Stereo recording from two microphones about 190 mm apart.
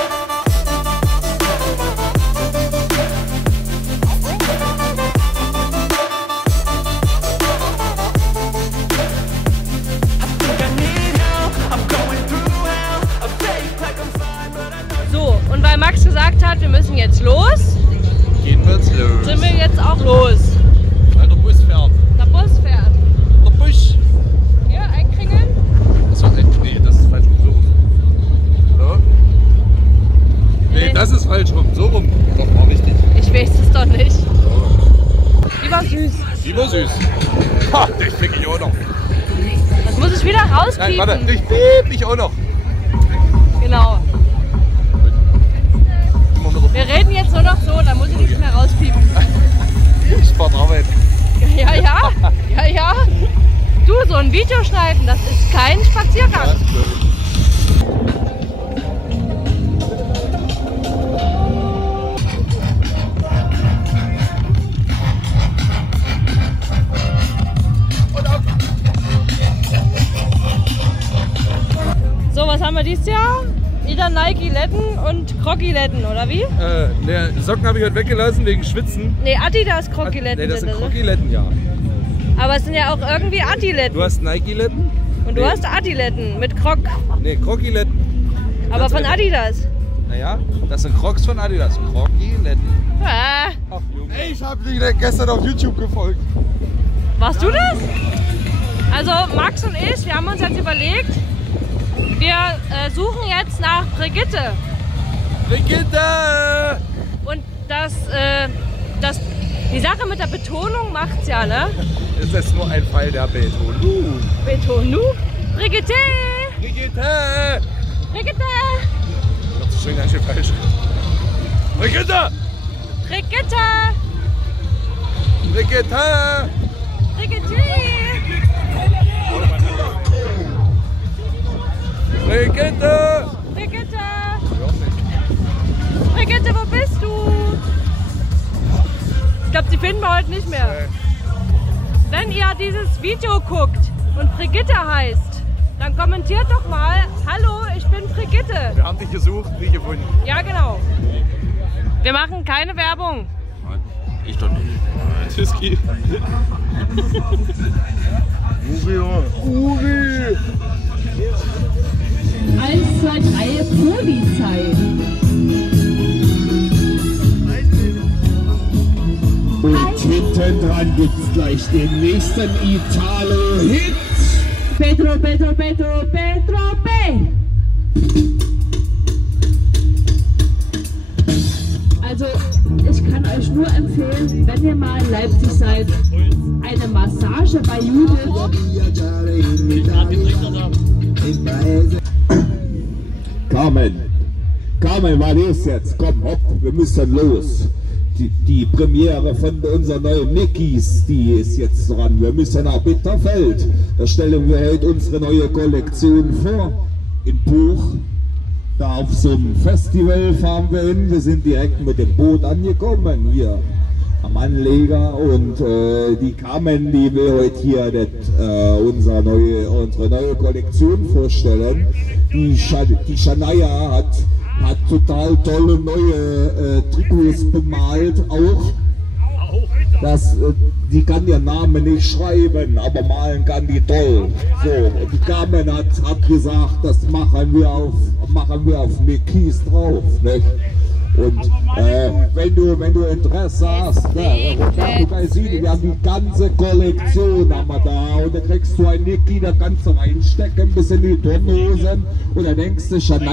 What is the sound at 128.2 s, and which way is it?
Music, 55° right (ahead or behind).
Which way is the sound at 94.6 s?
10° left (ahead or behind).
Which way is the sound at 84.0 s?
15° left (ahead or behind).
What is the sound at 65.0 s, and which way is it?
Music, 65° right (ahead or behind).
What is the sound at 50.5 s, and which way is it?
Vehicle, 15° right (ahead or behind).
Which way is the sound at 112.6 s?
20° right (ahead or behind).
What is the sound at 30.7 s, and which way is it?
Vehicle, 25° right (ahead or behind).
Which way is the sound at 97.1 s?
Centre (ahead or behind).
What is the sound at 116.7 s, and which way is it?
Speech, 35° right (ahead or behind).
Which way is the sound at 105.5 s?
25° right (ahead or behind).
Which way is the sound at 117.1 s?
15° right (ahead or behind).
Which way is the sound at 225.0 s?
30° right (ahead or behind).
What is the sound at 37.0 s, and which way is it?
Music, 60° left (ahead or behind).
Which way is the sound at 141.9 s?
5° left (ahead or behind).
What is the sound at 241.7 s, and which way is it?
A man's voice, 15° right (ahead or behind).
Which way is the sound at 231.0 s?
45° right (ahead or behind).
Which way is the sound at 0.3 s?
Centre (ahead or behind).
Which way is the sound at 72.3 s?
5° left (ahead or behind).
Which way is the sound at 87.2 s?
20° left (ahead or behind).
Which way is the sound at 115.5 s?
5° left (ahead or behind).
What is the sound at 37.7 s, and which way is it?
Vehicle, 20° right (ahead or behind).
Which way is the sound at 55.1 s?
Centre (ahead or behind).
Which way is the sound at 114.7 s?
5° right (ahead or behind).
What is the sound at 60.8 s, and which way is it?
Music, 30° right (ahead or behind).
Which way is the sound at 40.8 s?
20° right (ahead or behind).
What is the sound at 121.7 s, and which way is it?
Speech, 15° right (ahead or behind).